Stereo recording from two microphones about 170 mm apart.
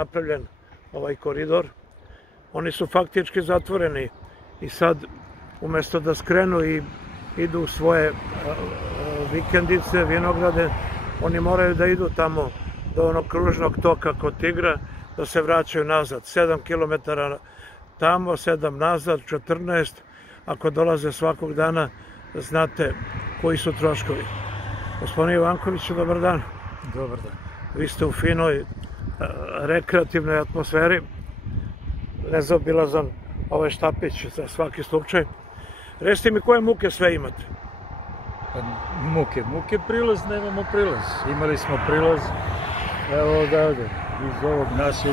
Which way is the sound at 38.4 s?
40° right (ahead or behind).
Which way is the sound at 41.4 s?
5° right (ahead or behind).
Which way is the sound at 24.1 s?
50° left (ahead or behind).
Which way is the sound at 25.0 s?
15° left (ahead or behind).